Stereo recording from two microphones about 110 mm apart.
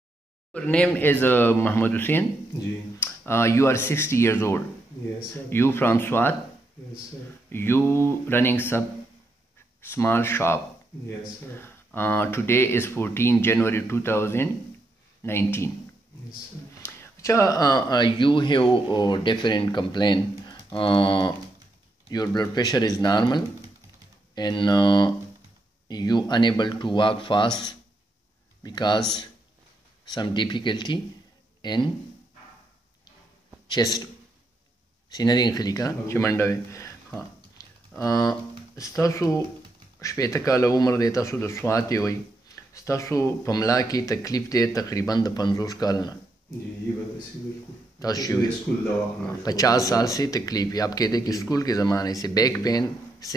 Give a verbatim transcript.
Your name is uh, Muhammad Hussain. Ji. Uh, you are sixty years old. Yes, sir. You from Swat. Yes, sir. You running sub small shop. Yes, sir. Uh, today is fourteenth January two thousand nineteen. Yes, sir. Achha, uh, uh, you have uh, different complaint. Uh, your blood pressure is normal, and uh, you unable to walk fast because some difficulty in chest. Sinading khalika chimanda. Ha. Uh, stasu shpeta kala umar de tasu de swati hoy. Stasu pamla ki taklif de takriban de panzos kalna. जी ये school फifty साल से तकलीफ है। आप कहते हैं कि school के ज़माने से बैक पेन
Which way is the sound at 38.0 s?
30° left (ahead or behind).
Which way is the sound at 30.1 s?
45° left (ahead or behind).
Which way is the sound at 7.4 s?
20° left (ahead or behind).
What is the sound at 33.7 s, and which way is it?
Speech, 35° left (ahead or behind).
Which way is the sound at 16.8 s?
25° left (ahead or behind).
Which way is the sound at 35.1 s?
35° left (ahead or behind).